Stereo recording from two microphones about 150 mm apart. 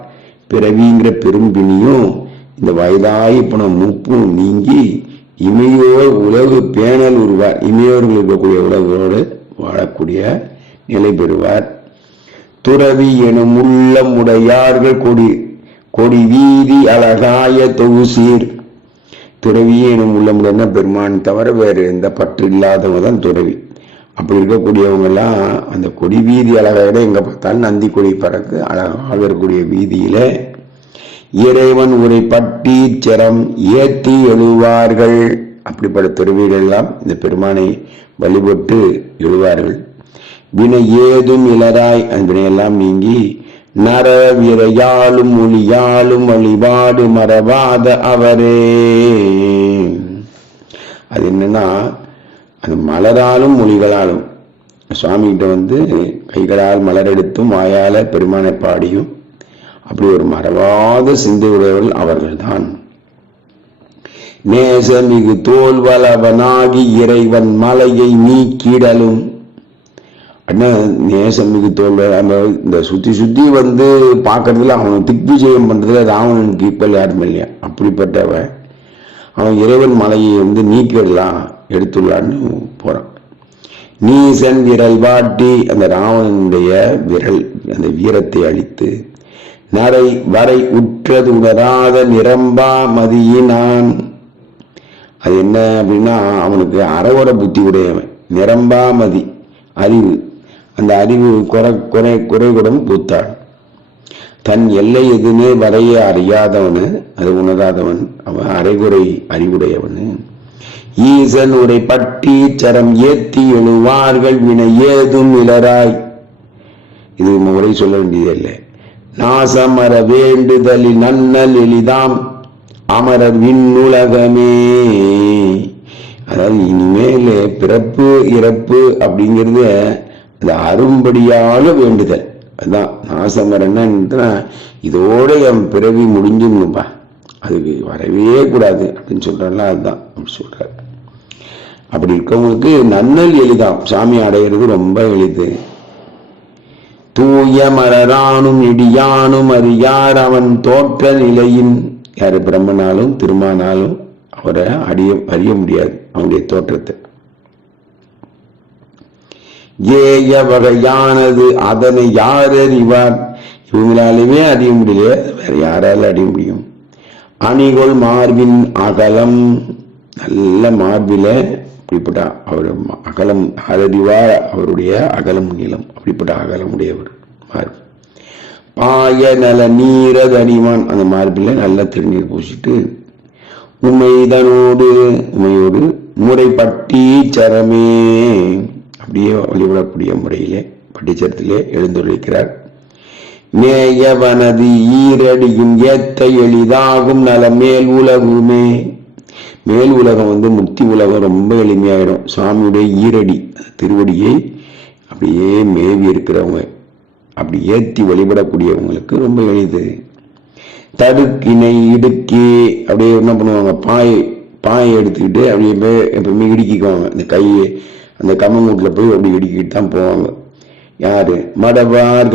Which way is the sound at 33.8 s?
40° right (ahead or behind).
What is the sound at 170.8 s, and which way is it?
A man's voice, 40° right (ahead or behind).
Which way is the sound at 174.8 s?
50° right (ahead or behind).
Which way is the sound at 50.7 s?
45° right (ahead or behind).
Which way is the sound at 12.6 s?
50° right (ahead or behind).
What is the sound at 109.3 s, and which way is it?
A man's voice, 40° right (ahead or behind).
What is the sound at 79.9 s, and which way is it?
A man's voice, 40° right (ahead or behind).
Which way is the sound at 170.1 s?
45° right (ahead or behind).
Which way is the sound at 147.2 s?
45° right (ahead or behind).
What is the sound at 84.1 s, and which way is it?
A man's voice, 45° right (ahead or behind).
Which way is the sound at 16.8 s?
55° right (ahead or behind).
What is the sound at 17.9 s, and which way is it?
Didgeridoo, 45° right (ahead or behind).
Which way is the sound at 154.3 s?
40° right (ahead or behind).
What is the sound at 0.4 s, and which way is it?
Didgeridoo, 50° right (ahead or behind).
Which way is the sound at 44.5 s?
45° right (ahead or behind).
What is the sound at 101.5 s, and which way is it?
Mantra, 45° right (ahead or behind).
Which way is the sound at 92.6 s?
45° right (ahead or behind).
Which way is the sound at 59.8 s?
45° right (ahead or behind).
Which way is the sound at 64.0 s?
40° right (ahead or behind).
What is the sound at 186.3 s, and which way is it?
A man's voice, 45° right (ahead or behind).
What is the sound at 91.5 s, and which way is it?
A man's voice, 40° right (ahead or behind).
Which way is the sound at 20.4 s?
30° right (ahead or behind).